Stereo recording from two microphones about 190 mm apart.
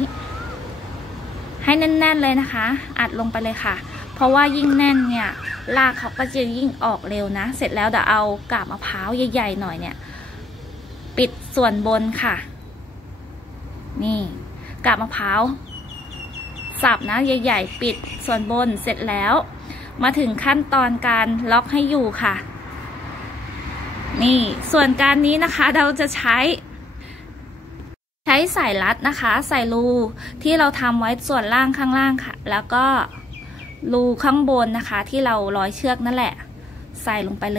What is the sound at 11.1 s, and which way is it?
A woman's voice, 5° left (ahead or behind).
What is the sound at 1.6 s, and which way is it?
A woman's voice, 5° left (ahead or behind).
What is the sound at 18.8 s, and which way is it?
A woman's voice, 10° left (ahead or behind).